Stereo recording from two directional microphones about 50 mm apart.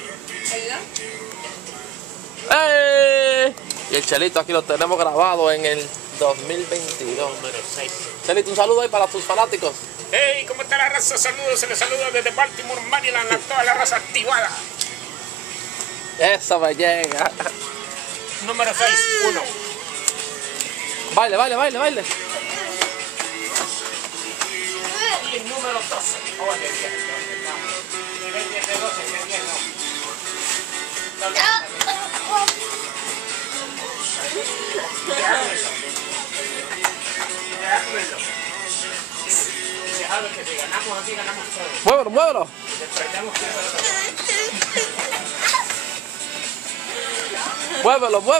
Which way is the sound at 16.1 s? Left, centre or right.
Left.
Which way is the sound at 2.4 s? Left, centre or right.
Left.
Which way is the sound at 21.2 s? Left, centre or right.
Left.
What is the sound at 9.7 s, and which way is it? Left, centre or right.
Speech, centre.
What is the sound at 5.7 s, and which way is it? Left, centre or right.
Speech, left.